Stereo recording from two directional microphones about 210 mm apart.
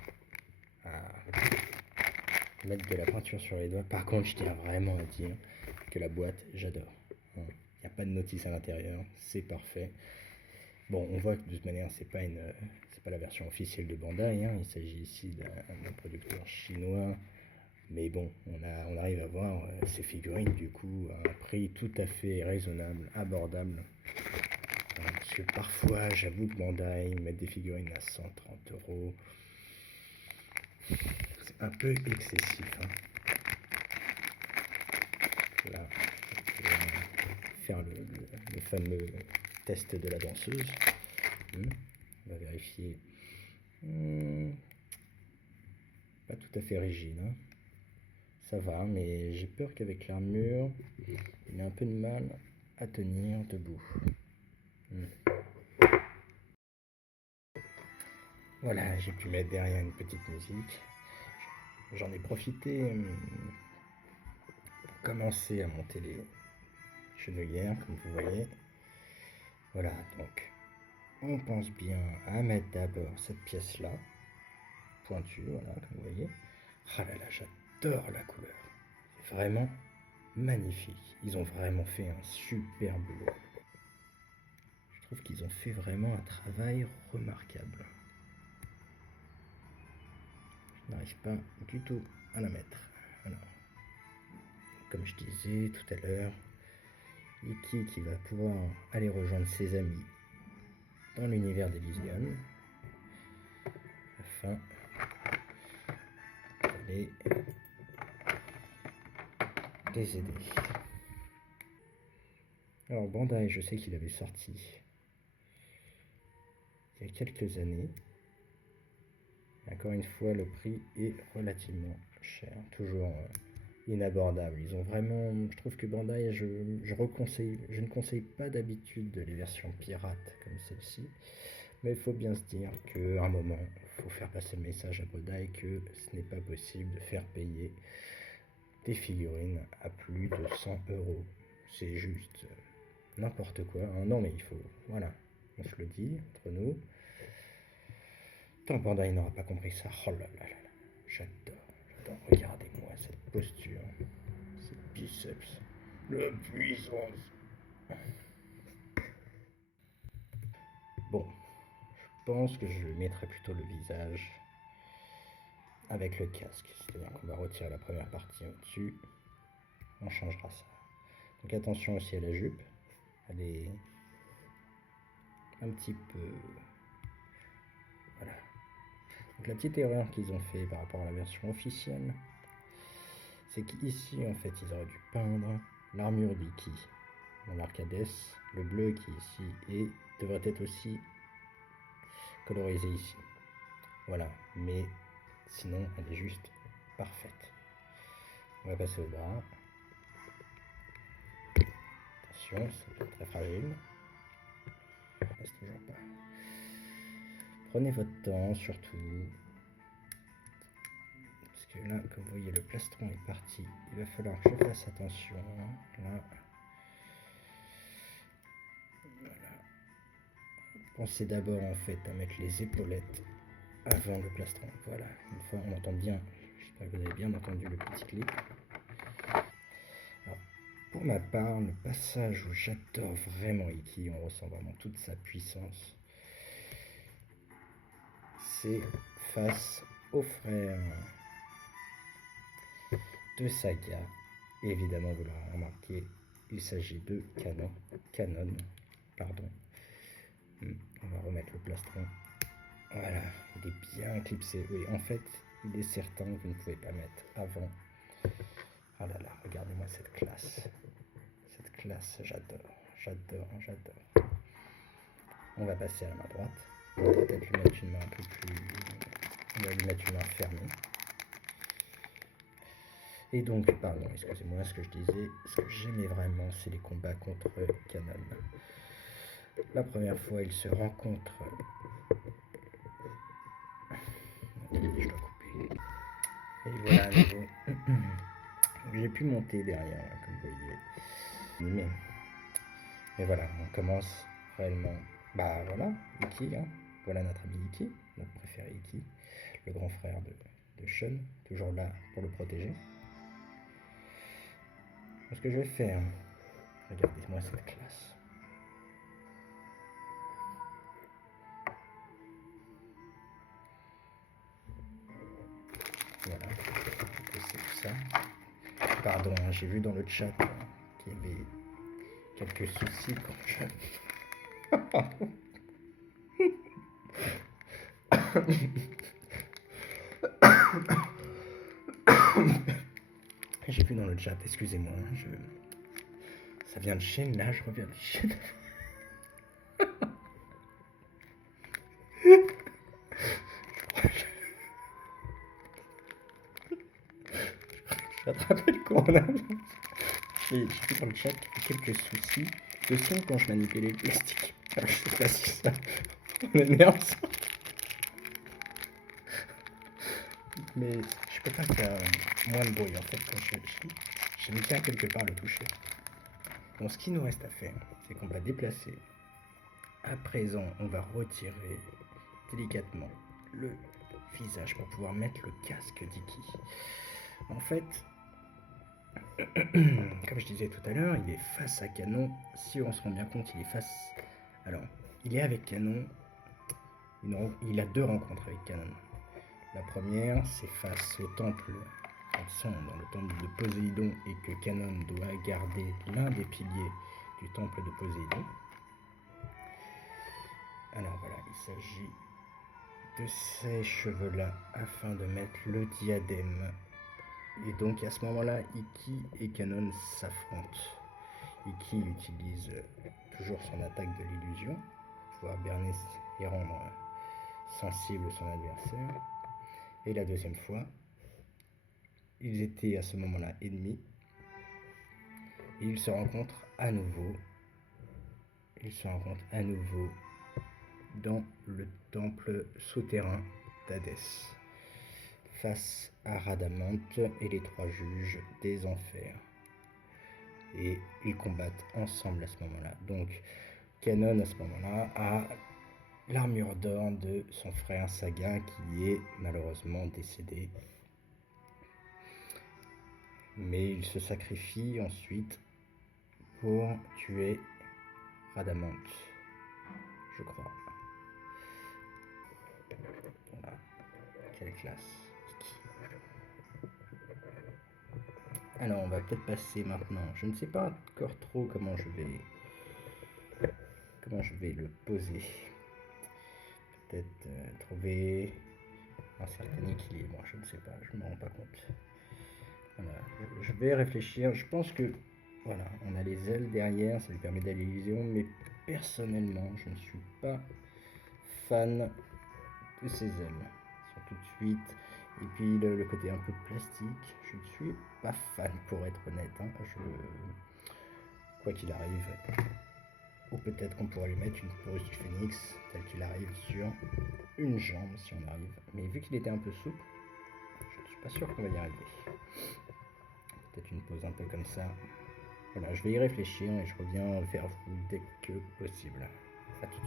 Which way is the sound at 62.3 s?
40° right (ahead or behind).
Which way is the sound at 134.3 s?
40° right (ahead or behind).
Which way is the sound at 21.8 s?
40° right (ahead or behind).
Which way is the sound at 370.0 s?
35° right (ahead or behind).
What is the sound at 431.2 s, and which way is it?
Speech, 40° right (ahead or behind).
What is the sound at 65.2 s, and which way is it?
Speech, 40° right (ahead or behind).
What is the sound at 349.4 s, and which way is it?
Crumpling, 15° right (ahead or behind).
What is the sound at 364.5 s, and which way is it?
Speech, 20° right (ahead or behind).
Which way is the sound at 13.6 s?
15° right (ahead or behind).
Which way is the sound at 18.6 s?
40° right (ahead or behind).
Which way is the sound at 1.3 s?
15° left (ahead or behind).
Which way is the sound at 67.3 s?
40° right (ahead or behind).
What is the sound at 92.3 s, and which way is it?
Speech, 40° right (ahead or behind).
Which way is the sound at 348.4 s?
45° right (ahead or behind).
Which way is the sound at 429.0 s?
45° right (ahead or behind).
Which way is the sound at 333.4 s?
40° right (ahead or behind).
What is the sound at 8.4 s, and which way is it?
Speech, 40° right (ahead or behind).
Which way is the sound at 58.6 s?
45° right (ahead or behind).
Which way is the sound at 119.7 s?
40° right (ahead or behind).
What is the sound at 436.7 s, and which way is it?
Speech, 20° right (ahead or behind).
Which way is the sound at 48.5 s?
40° right (ahead or behind).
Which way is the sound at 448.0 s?
40° right (ahead or behind).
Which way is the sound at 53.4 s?
40° right (ahead or behind).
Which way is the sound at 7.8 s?
40° right (ahead or behind).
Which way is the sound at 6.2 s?
40° right (ahead or behind).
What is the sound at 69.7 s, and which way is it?
Speech, 40° right (ahead or behind).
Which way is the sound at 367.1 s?
40° right (ahead or behind).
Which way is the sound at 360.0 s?
45° right (ahead or behind).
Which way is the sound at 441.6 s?
40° right (ahead or behind).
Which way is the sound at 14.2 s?
40° right (ahead or behind).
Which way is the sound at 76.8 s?
45° right (ahead or behind).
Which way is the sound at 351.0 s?
40° right (ahead or behind).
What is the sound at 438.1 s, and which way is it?
Speech, 40° right (ahead or behind).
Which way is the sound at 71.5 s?
40° right (ahead or behind).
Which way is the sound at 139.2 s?
10° right (ahead or behind).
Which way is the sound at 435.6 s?
40° right (ahead or behind).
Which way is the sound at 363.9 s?
20° right (ahead or behind).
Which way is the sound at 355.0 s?
20° right (ahead or behind).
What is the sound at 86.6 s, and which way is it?
Speech, 15° right (ahead or behind).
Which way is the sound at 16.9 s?
45° right (ahead or behind).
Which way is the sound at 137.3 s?
15° right (ahead or behind).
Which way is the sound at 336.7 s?
40° right (ahead or behind).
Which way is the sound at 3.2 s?
40° right (ahead or behind).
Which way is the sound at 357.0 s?
20° right (ahead or behind).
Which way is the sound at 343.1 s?
40° right (ahead or behind).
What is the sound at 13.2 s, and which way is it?
Speech, 40° right (ahead or behind).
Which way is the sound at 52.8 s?
20° right (ahead or behind).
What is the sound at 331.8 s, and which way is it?
Cough, centre (ahead or behind).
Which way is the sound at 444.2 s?
40° right (ahead or behind).